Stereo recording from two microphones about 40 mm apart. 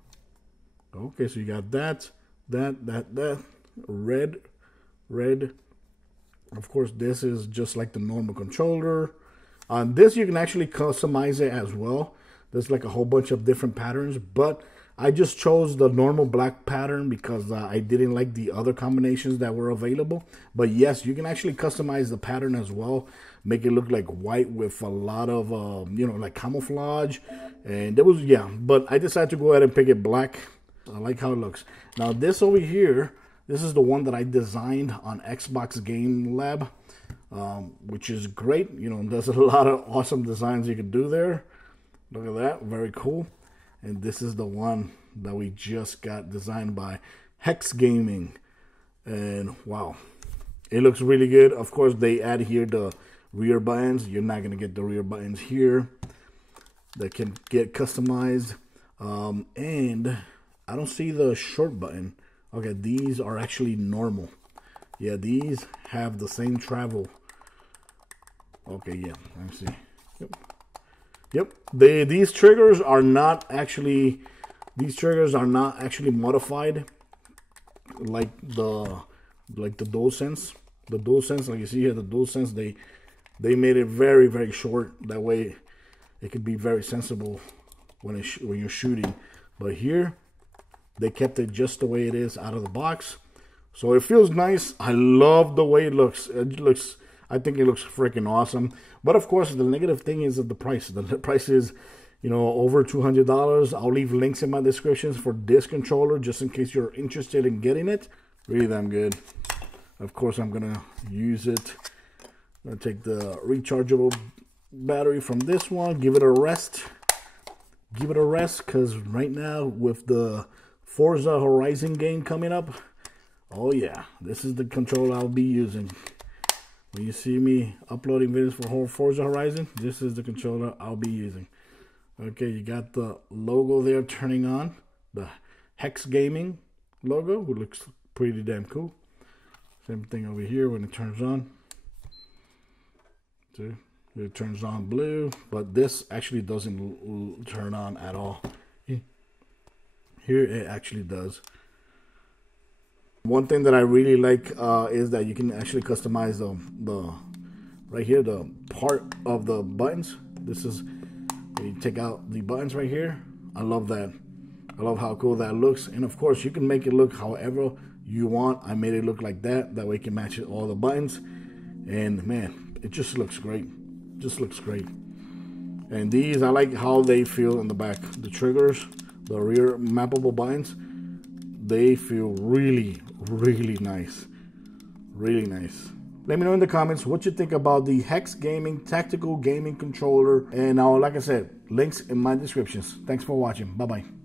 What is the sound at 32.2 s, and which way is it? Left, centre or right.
Speech, centre.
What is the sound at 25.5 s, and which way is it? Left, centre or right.
Speech, right.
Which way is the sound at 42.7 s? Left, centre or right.
Centre.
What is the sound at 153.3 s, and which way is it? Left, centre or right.
Speech, right.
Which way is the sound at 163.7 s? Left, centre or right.
Centre.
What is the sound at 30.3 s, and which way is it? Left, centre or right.
Speech, centre.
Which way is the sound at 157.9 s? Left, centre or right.
Centre.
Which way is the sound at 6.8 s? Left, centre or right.
Centre.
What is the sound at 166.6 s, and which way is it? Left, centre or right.
Speech, right.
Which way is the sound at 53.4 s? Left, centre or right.
Centre.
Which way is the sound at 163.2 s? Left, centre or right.
Centre.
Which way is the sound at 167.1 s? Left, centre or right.
Centre.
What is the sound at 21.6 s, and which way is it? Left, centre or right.
Speech, centre.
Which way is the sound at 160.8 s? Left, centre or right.
Centre.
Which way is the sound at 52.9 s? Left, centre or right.
Right.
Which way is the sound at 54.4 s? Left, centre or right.
Centre.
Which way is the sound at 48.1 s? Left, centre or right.
Right.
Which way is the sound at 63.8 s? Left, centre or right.
Centre.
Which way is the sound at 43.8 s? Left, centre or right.
Right.